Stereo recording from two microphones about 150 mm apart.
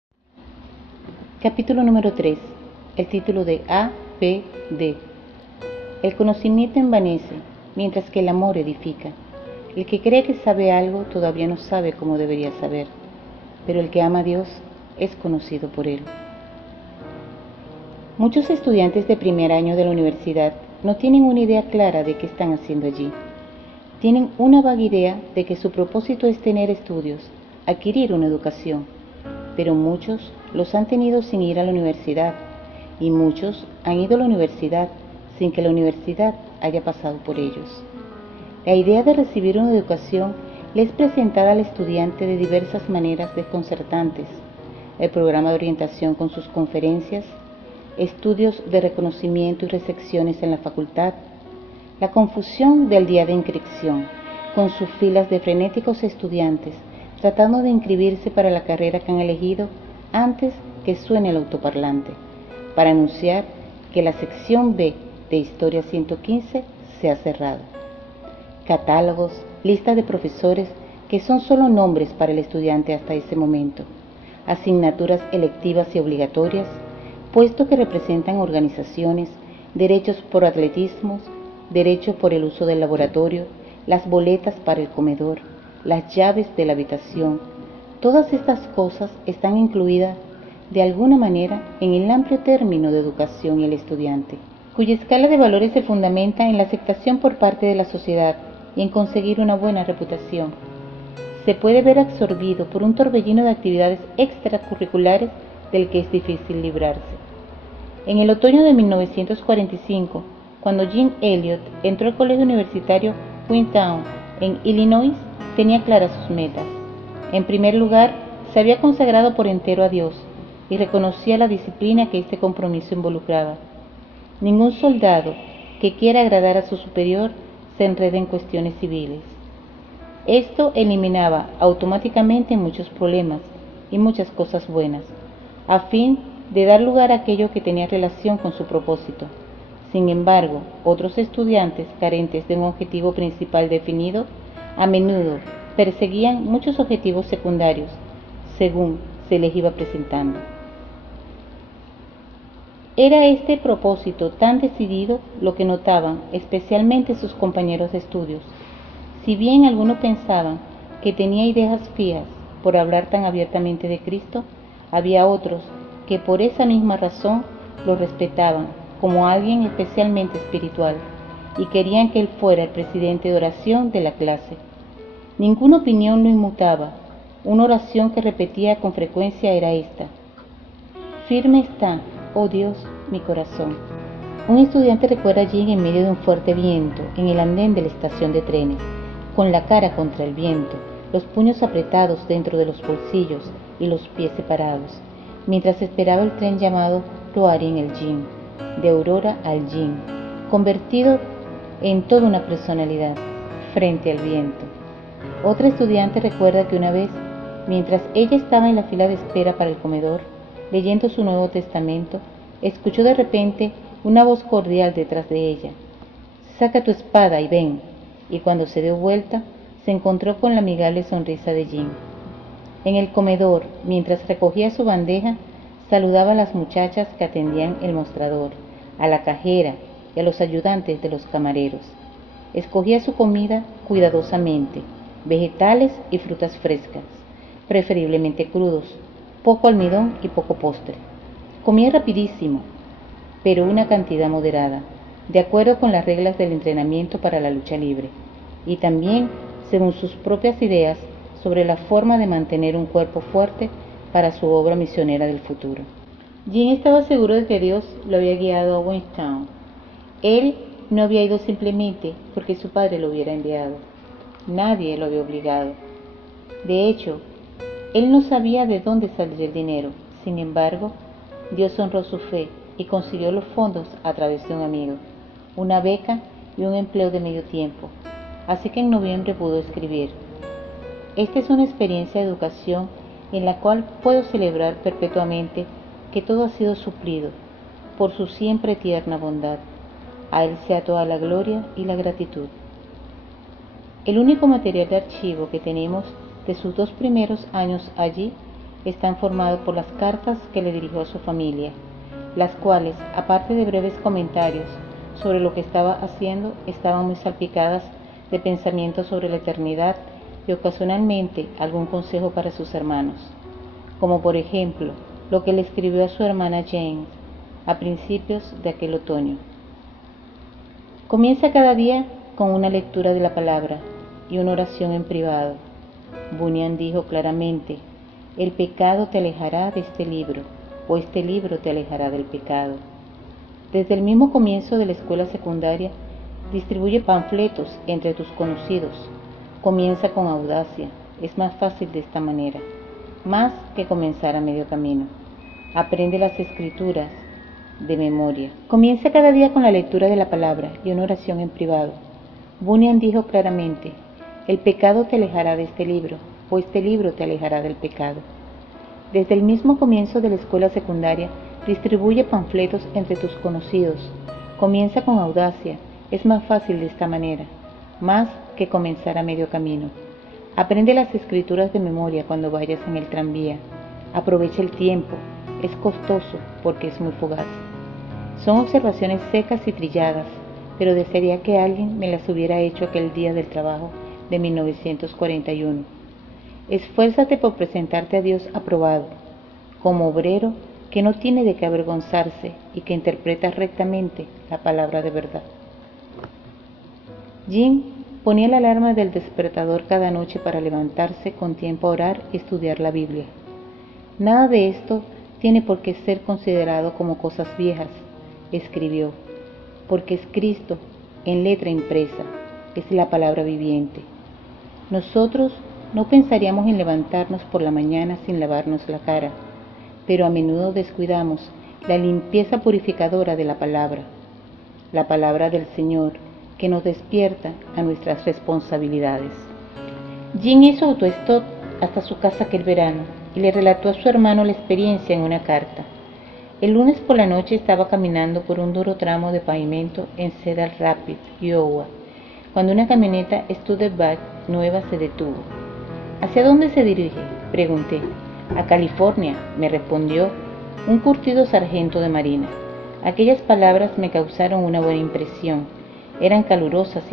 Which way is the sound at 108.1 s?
50° right (ahead or behind).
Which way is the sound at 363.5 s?
55° right (ahead or behind).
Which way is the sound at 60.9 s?
55° right (ahead or behind).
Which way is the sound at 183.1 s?
55° right (ahead or behind).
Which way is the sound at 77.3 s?
50° right (ahead or behind).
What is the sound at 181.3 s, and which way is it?
A woman's voice, 50° right (ahead or behind).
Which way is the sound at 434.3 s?
50° right (ahead or behind).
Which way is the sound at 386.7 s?
55° right (ahead or behind).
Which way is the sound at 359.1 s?
55° right (ahead or behind).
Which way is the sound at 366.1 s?
50° right (ahead or behind).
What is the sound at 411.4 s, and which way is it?
A woman's voice, 55° right (ahead or behind).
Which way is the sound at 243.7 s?
60° right (ahead or behind).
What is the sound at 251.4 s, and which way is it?
A woman's voice, 50° right (ahead or behind).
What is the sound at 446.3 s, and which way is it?
A woman's voice, 50° right (ahead or behind).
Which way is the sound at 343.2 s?
50° right (ahead or behind).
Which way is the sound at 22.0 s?
Centre (ahead or behind).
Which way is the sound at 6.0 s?
50° right (ahead or behind).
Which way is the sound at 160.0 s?
50° right (ahead or behind).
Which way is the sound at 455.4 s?
50° right (ahead or behind).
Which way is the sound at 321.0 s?
50° right (ahead or behind).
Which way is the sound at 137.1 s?
50° right (ahead or behind).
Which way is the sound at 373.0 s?
55° right (ahead or behind).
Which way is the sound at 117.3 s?
50° right (ahead or behind).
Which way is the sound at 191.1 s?
55° right (ahead or behind).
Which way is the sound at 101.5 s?
50° right (ahead or behind).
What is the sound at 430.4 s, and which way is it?
Speech, 55° right (ahead or behind).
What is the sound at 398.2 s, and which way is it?
A woman's voice, 55° right (ahead or behind).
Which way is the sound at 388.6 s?
45° right (ahead or behind).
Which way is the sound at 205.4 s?
55° right (ahead or behind).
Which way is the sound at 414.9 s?
55° right (ahead or behind).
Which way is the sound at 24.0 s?
50° right (ahead or behind).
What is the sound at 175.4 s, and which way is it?
A woman's voice, 50° right (ahead or behind).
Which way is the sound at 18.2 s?
50° right (ahead or behind).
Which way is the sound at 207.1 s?
Centre (ahead or behind).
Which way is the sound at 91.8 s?
55° right (ahead or behind).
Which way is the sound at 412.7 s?
55° right (ahead or behind).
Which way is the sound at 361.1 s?
Centre (ahead or behind).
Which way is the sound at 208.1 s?
55° right (ahead or behind).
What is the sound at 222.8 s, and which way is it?
A woman's voice, 60° right (ahead or behind).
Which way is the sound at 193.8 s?
55° right (ahead or behind).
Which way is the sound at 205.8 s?
55° right (ahead or behind).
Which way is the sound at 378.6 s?
55° right (ahead or behind).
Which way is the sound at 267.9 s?
45° right (ahead or behind).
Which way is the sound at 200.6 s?
55° right (ahead or behind).